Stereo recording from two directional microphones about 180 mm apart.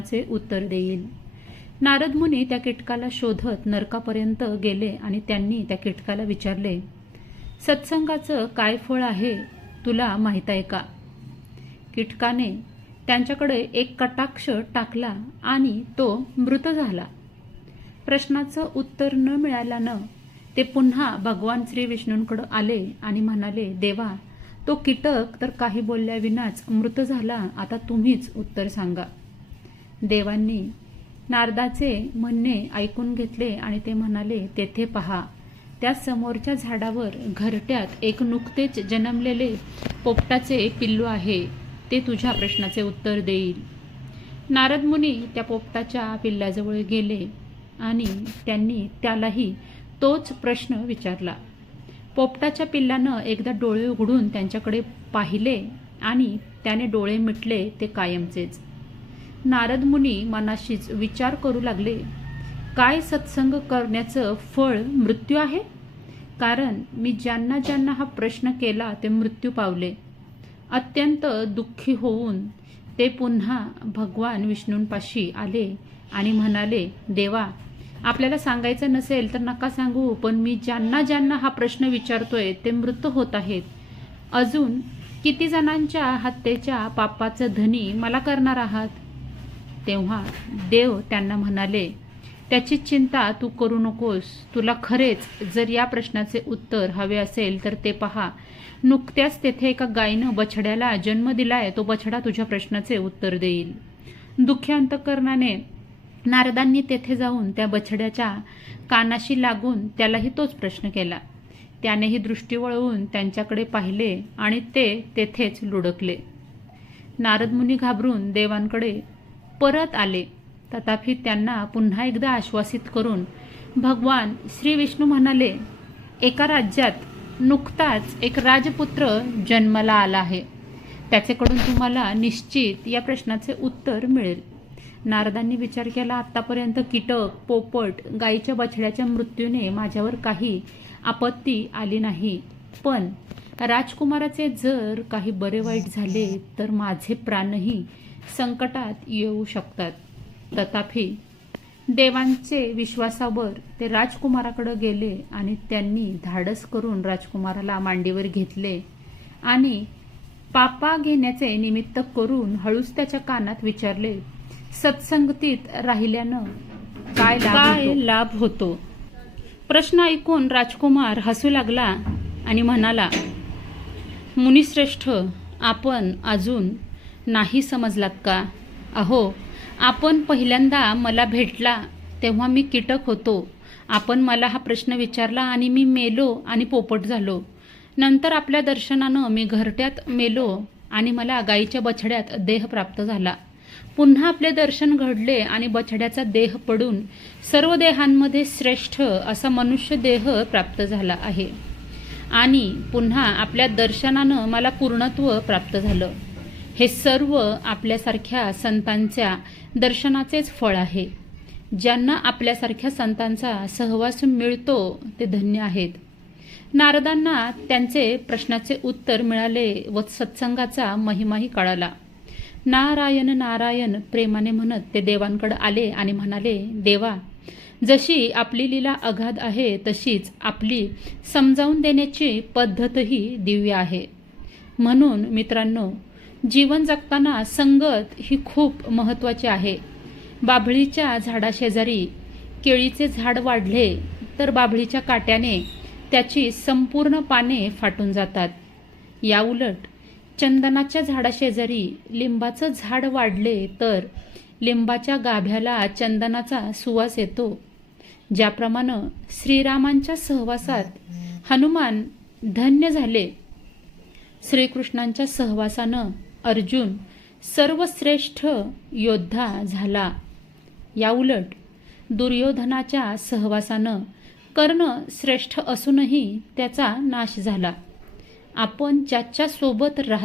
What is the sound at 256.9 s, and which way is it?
A woman's voice, 10° left (ahead or behind).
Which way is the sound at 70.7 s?
5° left (ahead or behind).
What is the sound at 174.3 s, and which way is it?
A woman's voice, centre (ahead or behind).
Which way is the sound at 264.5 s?
10° left (ahead or behind).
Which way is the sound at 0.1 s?
10° left (ahead or behind).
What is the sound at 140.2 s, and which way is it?
A woman's voice, 15° left (ahead or behind).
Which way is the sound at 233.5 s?
10° left (ahead or behind).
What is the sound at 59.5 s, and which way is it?
A woman's voice, 5° left (ahead or behind).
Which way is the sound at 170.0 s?
Centre (ahead or behind).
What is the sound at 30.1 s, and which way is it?
A woman's voice, 15° left (ahead or behind).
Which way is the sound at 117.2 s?
10° left (ahead or behind).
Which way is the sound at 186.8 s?
5° left (ahead or behind).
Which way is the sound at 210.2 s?
10° left (ahead or behind).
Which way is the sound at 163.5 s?
15° left (ahead or behind).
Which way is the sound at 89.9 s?
Centre (ahead or behind).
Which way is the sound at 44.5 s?
Centre (ahead or behind).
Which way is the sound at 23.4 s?
15° left (ahead or behind).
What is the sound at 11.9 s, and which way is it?
A woman's voice, 10° left (ahead or behind).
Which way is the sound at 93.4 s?
Centre (ahead or behind).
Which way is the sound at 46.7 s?
5° left (ahead or behind).